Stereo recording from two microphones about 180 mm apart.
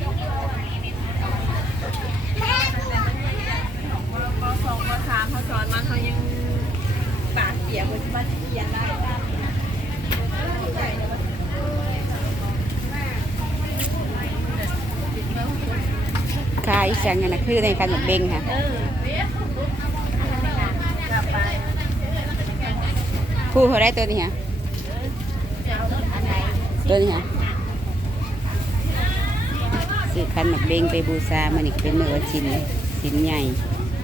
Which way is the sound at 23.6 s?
10° right (ahead or behind).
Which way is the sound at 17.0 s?
10° right (ahead or behind).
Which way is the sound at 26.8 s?
25° right (ahead or behind).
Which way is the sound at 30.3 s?
10° right (ahead or behind).